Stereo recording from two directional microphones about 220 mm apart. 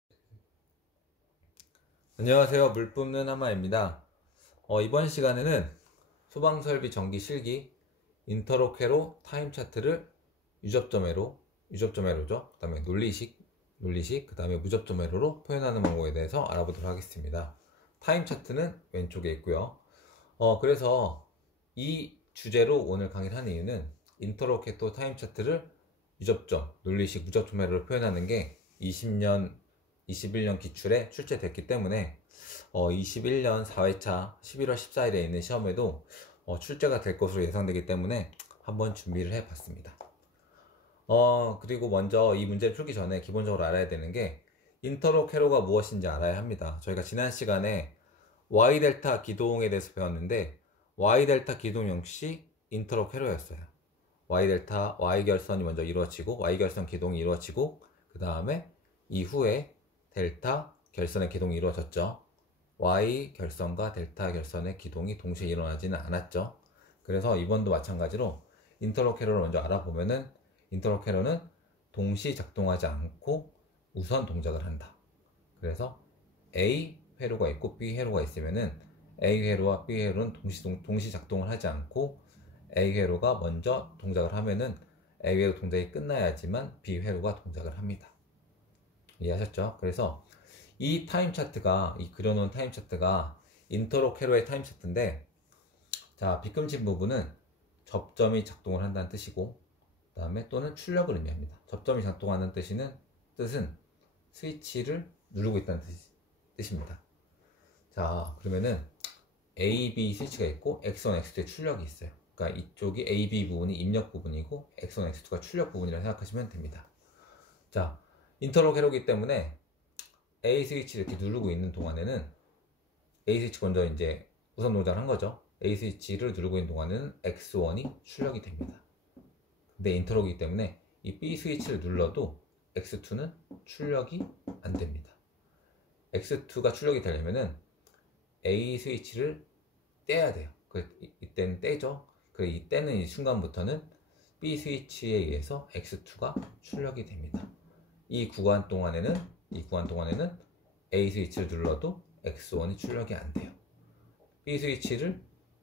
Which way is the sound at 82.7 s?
50° left (ahead or behind).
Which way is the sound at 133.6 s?
50° left (ahead or behind).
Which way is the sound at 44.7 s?
45° left (ahead or behind).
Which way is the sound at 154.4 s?
50° left (ahead or behind).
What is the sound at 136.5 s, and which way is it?
Speech, 50° left (ahead or behind).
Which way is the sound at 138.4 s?
50° left (ahead or behind).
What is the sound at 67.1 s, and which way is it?
Speech, 45° left (ahead or behind).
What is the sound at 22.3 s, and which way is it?
Speech, 45° left (ahead or behind).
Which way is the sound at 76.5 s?
50° left (ahead or behind).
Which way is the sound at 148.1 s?
50° left (ahead or behind).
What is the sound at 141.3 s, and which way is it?
Speech, 50° left (ahead or behind).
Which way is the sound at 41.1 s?
40° left (ahead or behind).